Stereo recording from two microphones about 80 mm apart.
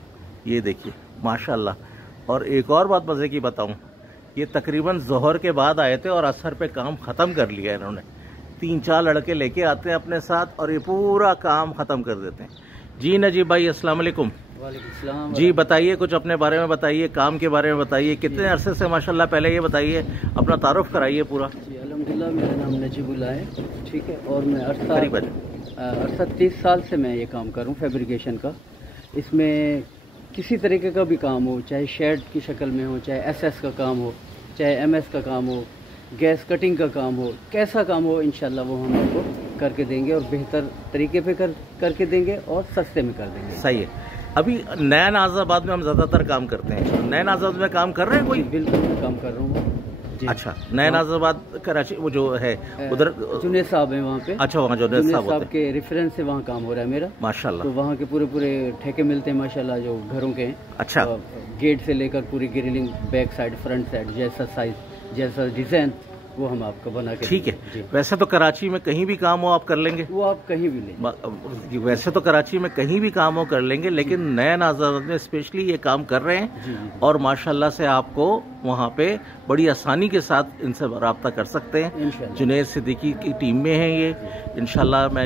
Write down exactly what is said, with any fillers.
ये देखिए माशाल्लाह। और एक और बात मज़े की बताऊं, ये तकरीबन ज़ोहर के बाद आए थे और असर पे काम ख़त्म कर लिया इन्होंने। तीन चार लड़के लेके आते हैं अपने साथ और ये पूरा काम ख़त्म कर देते हैं। जी नजीब भाई अस्सलाम वालेकुम। वालेकुम सलाम। जी बताइए, कुछ अपने बारे में बताइए, काम के बारे में बताइए, कितने अरसे से माशाल्लाह, पहले ये बताइए, अपना तारुफ कराइए पूरा। जी अल्हम्दुलिल्लाह, मेरा नाम नजीबुल्लाह है, ठीक है। और मैं अरसा तीस साल से मैं ये काम कर रहा हूँ फैब्रिकेशन का। इसमें किसी तरीके का भी काम हो, चाहे शेड की शक्ल में हो, चाहे एसएस का काम हो, चाहे एमएस का काम हो, गैस कटिंग का काम हो, कैसा काम हो इंशाल्लाह वो हम आपको करके देंगे और बेहतर तरीके पे कर करके देंगे और सस्ते में कर देंगे। सही है। अभी नया नाज़ाबाद में हम ज़्यादातर काम करते हैं। नया नाज़ाबाद में काम कर रहे हैं कोई? बिल्कुल मैं काम कर रहा हूँ। अच्छा, नया नाज़ाबाद कराची वो जो है उधर जुनेद साहब है वहाँ पे। अच्छा, वहाँ जुनेद साहब साहब के रेफरेंस से वहाँ काम हो रहा है मेरा माशाल्लाह। तो वहाँ के पूरे पूरे ठेके मिलते हैं माशाल्लाह जो घरों के हैं। अच्छा, गेट से लेकर पूरी grilling, back side, front side, जैसा साइज, जैसा डिजाइन वो हम आपको बना के। ठीक है। वैसे तो कराची में कहीं भी काम हो आप कर लेंगे? वो आप कहीं भी लें। वैसे तो कराची में कहीं भी काम हो कर लेंगे, लेकिन नया नाज़ाबाद में स्पेशली ये काम कर रहे हैं। जी, जी, और माशाल्लाह से आपको वहाँ पे बड़ी आसानी के साथ इनसे रब्ता कर सकते हैं। जुनैद सिद्दीकी की टीम में है ये इंशाल्लाह। मैं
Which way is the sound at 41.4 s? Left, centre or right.
Left.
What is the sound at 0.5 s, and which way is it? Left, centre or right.
Speech, right.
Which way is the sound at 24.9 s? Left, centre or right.
Right.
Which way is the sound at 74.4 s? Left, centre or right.
Right.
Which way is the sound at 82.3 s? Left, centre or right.
Centre.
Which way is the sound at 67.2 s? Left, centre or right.
Right.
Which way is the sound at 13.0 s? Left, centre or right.
Right.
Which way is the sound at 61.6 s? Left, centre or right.
Centre.